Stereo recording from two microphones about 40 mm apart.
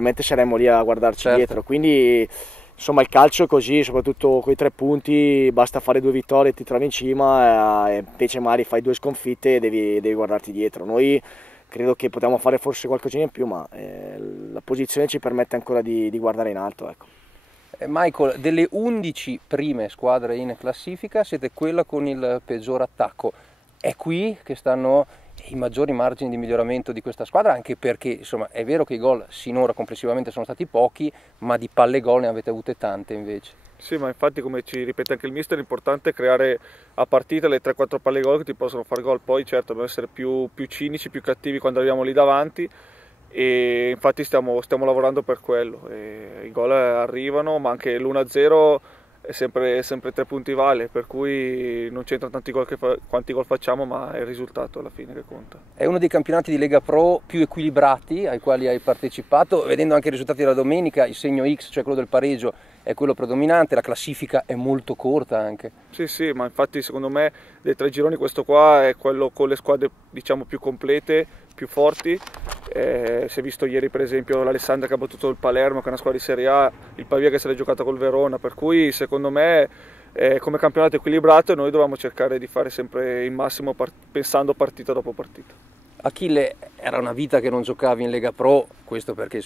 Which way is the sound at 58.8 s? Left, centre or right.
Right.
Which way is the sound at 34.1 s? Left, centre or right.
Right.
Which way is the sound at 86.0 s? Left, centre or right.
Centre.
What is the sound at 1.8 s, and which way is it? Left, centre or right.
Speech, left.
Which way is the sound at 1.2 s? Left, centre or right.
Centre.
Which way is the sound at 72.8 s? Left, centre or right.
Right.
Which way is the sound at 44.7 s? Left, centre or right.
Right.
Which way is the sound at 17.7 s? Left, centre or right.
Centre.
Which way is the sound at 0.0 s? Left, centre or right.
Left.